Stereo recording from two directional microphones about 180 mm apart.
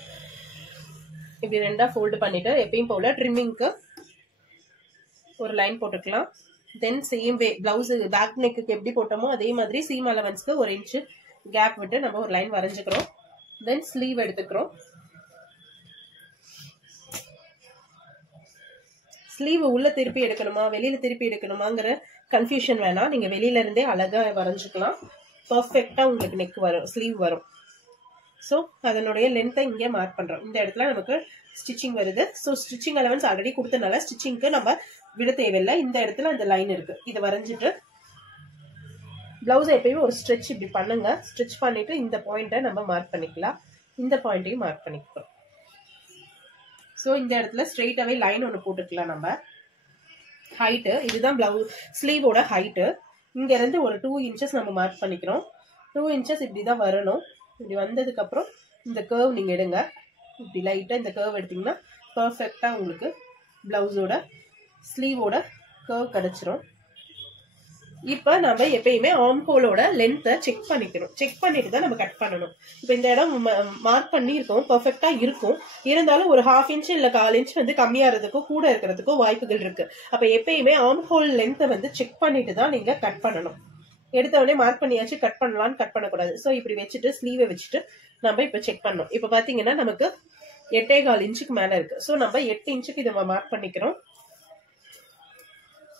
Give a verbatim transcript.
இப்படி ரெண்டா ஃபோல்ட் பண்ணிட்டு எப்பயும் போல ட்ரிம்மிங்க்கு ஒரு லைன் போட்டுக்கலாம். Then same way blouse back neck எப்படி போட்டோமோ அதே மாதிரி சீம் அலவன்ஸ்க்கு ஒரு இன்ச்சு கேப் விட்டு நம்ம ஒரு லைன் வரைஞ்சுக்கிறோம். தென் ஸ்லீவ் எடுத்துக்கிறோம். ஸ்லீவ் உள்ள திருப்பி எடுக்கணுமா வெளியில திருப்பி எடுக்கணுமாங்கிற கன்ஃபியூஷன் வேணாம். நீங்க வெளியில இருந்தே அழகா வரைஞ்சுக்கலாம். பர்ஃபெக்டா உங்களுக்கு நெக் வரும், ஸ்லீவ் வரும். ஸோ அதனுடைய லென்த்தை இங்கே மார்க் பண்றோம். இந்த இடத்துல நமக்கு ஸ்டிச்சிங் வருது. ஸோ ஸ்டிச்சிங் அலவன்ஸ் ஆல்ரெடி கொடுத்தனால ஸ்டிச்சிங்க்கு நம்ம விட தேவையில்லை. இந்த இடத்துல அந்த லைன் இருக்கு, இதை வரைஞ்சிட்டு பிளவுஸ் எப்பயுமே ஒரு ஸ்ட்ரெச் இப்படி பண்ணுங்க. ஸ்ட்ரெச் பண்ணிட்டு இந்த பாயிண்ட்டை நம்ம மார்க் பண்ணிக்கலாம். இந்த பாயிண்ட்டையும் மார்க் பண்ணிக்கிறோம். ஸோ இந்த இடத்துல ஸ்ட்ரெயிட்டாவே லைன் ஒன்று போட்டுக்கலாம். நம்ம ஹைட்டு இதுதான் பிளவுஸ் ஸ்லீவோட ஹைட்டு. இங்க இருந்து ஒரு டூ இன்ச்சஸ் நம்ம மார்க் பண்ணிக்கிறோம். டூ இன்ச்சஸ் இப்படிதான் வரணும். இப்படி வந்ததுக்கு அப்புறம் இந்த கர்வ் நீங்க எடுங்க. இப்படி லைட்டா இந்த கர்வ் எடுத்தீங்கன்னா பர்ஃபெக்டா உங்களுக்கு பிளவுஸோட ஸ்லீவோட கர்வ் கிடைச்சிரும். இப்ப நம்ம எப்பயுமே ஆர்ம் ஹோலோட லென்த்தை செக் பண்ணிக்கணும். செக் பண்ணிட்டு தான் நம்ம கட் பண்ணணும். இப்ப இந்த இடம் மார்க் பண்ணி இருக்கோம், பர்ஃபெக்டா இருக்கும். இருந்தாலும் ஒரு ஹாஃப் இன்ச் இல்ல கால் இன்ச் வந்து கம்மியாகிறதுக்கோ கூட இருக்கிறதுக்கோ வாய்ப்புகள் இருக்கு. அப்ப எப்பயுமே ஆர்ம் ஹோல் லென்த்தை வந்து செக் பண்ணிட்டு தான் நீங்க கட் பண்ணணும். எடுத்த உடனே மார்க் பண்ணியாச்சு கட் பண்ணலாம்னு கட் பண்ணக்கூடாது. ஸோ இப்படி வச்சுட்டு ஸ்லீவை வச்சுட்டு நம்ம இப்ப செக் பண்ணோம். இப்ப பாத்தீங்கன்னா நமக்கு எட்டே கால் இன்ச்சுக்கு மேல இருக்கு. ஸோ நம்ம எட்டு இன்ச்சுக்கு இதை மார்க் பண்ணிக்கிறோம்.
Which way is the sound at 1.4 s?
30° right (ahead or behind).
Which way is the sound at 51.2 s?
35° right (ahead or behind).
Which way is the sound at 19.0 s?
35° right (ahead or behind).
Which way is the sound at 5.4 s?
25° right (ahead or behind).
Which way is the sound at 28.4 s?
35° right (ahead or behind).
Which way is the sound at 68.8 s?
40° right (ahead or behind).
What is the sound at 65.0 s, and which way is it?
Speech, 20° right (ahead or behind).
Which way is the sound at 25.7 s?
35° right (ahead or behind).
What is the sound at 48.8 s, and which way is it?
Speech, 25° right (ahead or behind).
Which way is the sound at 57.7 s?
30° right (ahead or behind).